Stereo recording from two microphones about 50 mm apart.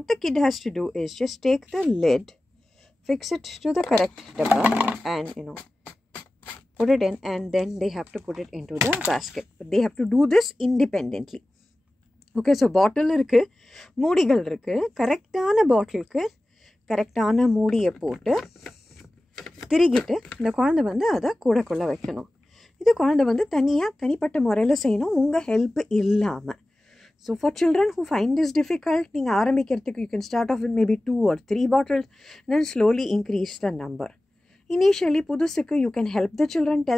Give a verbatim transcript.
What the kid has to do is just take the lid, fix it to the correct dabba, and you know, put it in, and then they have to put it into the basket. But they have to do this independently. Okay, so bottle irukku, moodigal irukku, correctana bottle ku correctana moodiya potu திருகிட்டு இந்த குழந்தை வந்து அதை கூடக்குள்ளே வைக்கணும். இது குழந்தை வந்து தனியாக தனிப்பட்ட முறையில் செய்யணும், உங்கள் ஹெல்ப் இல்லாமல். So for children who find this difficult, நீங்கள் ஆரம்பிக்கிறதுக்கு you can start off with maybe two R three bottles, then slowly increase the number. Initially புதுசுக்கு you can help the children, del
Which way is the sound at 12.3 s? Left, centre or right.
Centre.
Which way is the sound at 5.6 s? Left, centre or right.
Left.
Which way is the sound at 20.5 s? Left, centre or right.
Centre.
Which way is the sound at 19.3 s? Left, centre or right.
Centre.